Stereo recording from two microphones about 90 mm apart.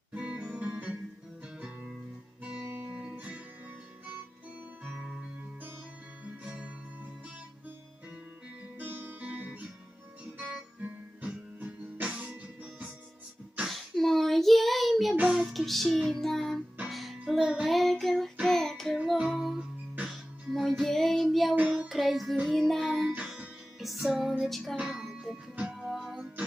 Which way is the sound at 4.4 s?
20° right (ahead or behind).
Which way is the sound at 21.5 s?
15° right (ahead or behind).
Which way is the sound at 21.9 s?
Centre (ahead or behind).